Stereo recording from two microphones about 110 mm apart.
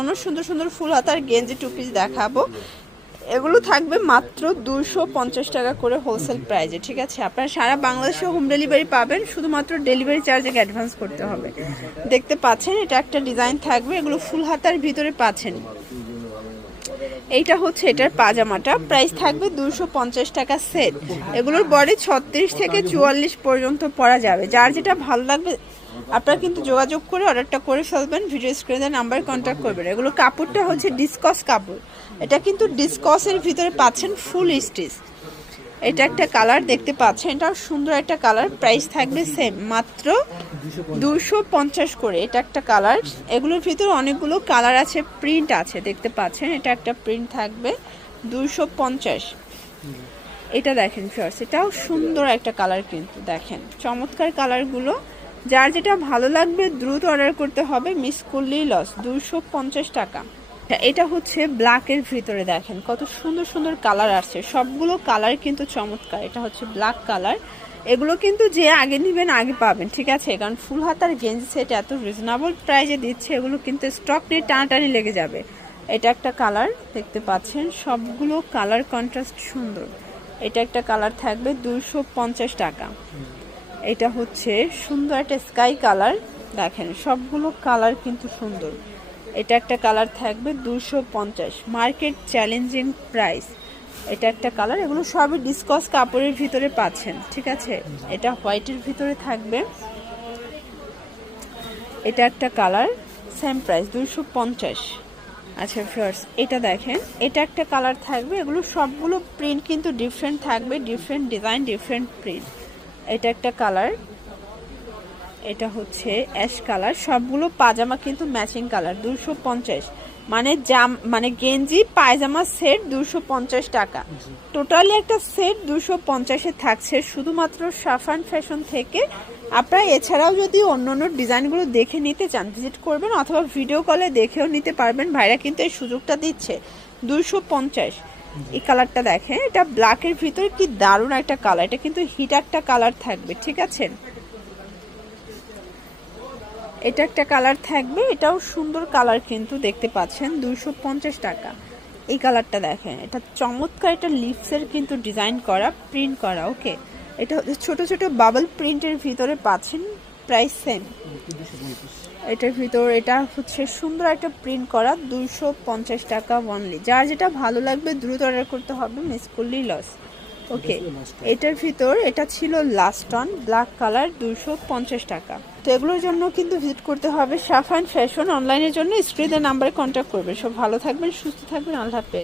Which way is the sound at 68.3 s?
15° left (ahead or behind).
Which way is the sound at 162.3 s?
30° left (ahead or behind).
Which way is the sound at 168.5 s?
10° left (ahead or behind).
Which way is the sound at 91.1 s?
15° left (ahead or behind).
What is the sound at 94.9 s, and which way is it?
Speech, 35° left (ahead or behind).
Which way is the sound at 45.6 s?
10° left (ahead or behind).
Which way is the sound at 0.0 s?
5° right (ahead or behind).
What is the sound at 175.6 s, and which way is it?
Speech, 25° left (ahead or behind).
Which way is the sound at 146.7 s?
25° left (ahead or behind).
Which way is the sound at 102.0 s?
20° left (ahead or behind).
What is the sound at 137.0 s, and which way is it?
Speech, 5° left (ahead or behind).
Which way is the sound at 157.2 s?
30° left (ahead or behind).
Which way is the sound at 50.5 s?
10° left (ahead or behind).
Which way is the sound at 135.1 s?
10° left (ahead or behind).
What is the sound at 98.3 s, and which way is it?
A woman's voice, 5° left (ahead or behind).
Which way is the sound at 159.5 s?
20° left (ahead or behind).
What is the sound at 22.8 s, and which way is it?
Speech, 10° left (ahead or behind).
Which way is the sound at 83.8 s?
20° left (ahead or behind).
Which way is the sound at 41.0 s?
15° left (ahead or behind).